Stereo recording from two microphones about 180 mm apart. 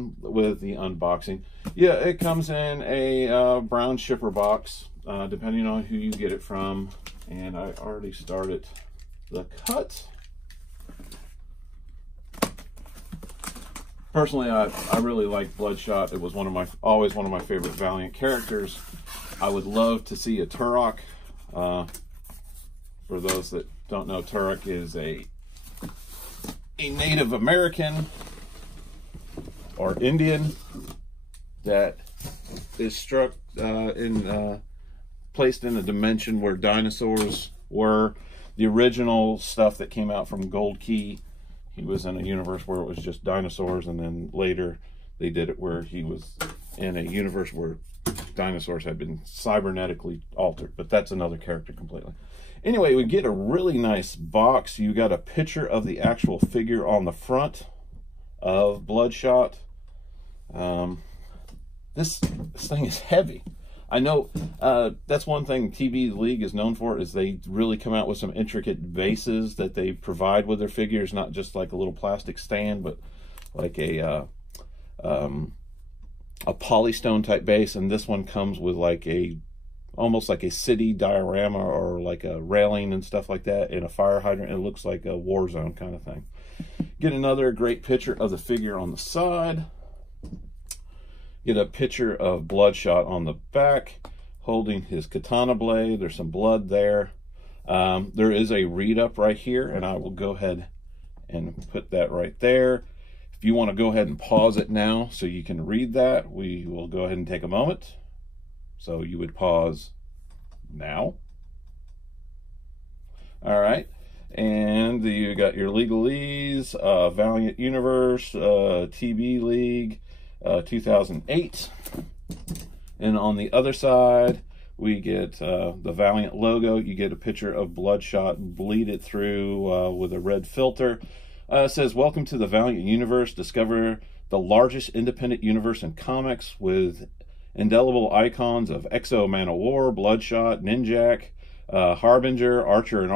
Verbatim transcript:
with the unboxing. Yeah, it comes in a uh, brown shipper box, uh, depending on who you get it from. And I already started the cut. Personally, I, I really like Bloodshot. It was one of my always one of my favorite Valiant characters. I would love to see a Turok. Uh, for those that don't know, Turok is a a Native American or Indian that is struck uh, in uh, placed in a dimension where dinosaurs were. The original stuff that came out from Gold Key, he was in a universe where it was just dinosaurs, and then later they did it where he was in a universe where dinosaurs had been cybernetically altered, but that's another character completely. Anyway, we get a really nice box. You got a picture of the actual figure on the front of Bloodshot. Um, this, this thing is heavy. I know uh, that's one thing T V League is known for, is they really come out with some intricate bases that they provide with their figures, not just like a little plastic stand, but like a uh, um, a polystone type base. And this one comes with like a almost like a city diorama or like a railing and stuff like that, and a fire hydrant. It looks like a war zone kind of thing. Get another great picture of the figure on the side. Get a picture of Bloodshot on the back holding his katana blade. There's some blood there. Um, there is a read up right here, and I will go ahead and put that right there. If you want to go ahead and pause it now so you can read that, we will go ahead and take a moment. So you would pause now. All right. And you got your legalese, uh, Valiant Universe, uh, T V League, uh, two thousand eight. And on the other side, we get uh, the Valiant logo. You get a picture of Bloodshot bleeded through uh, with a red filter. Uh, it says, "Welcome to the Valiant Universe. Discover the largest independent universe in comics with indelible icons of X-O, Man of War, Bloodshot, Ninjak, uh, Harbinger, Archer, and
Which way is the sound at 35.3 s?
50° left (ahead or behind).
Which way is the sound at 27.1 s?
40° left (ahead or behind).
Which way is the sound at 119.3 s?
45° left (ahead or behind).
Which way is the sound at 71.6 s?
35° left (ahead or behind).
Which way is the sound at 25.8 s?
30° left (ahead or behind).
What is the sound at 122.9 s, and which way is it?
A man's voice, 40° left (ahead or behind).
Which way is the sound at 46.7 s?
55° left (ahead or behind).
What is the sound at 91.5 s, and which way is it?
Speech, 40° left (ahead or behind).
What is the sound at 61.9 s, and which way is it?
Speech, 35° left (ahead or behind).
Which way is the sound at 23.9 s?
40° left (ahead or behind).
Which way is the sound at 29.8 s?
40° left (ahead or behind).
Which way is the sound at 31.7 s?
55° left (ahead or behind).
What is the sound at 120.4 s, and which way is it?
A man's voice, 45° left (ahead or behind).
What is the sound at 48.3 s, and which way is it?
Speech, 55° left (ahead or behind).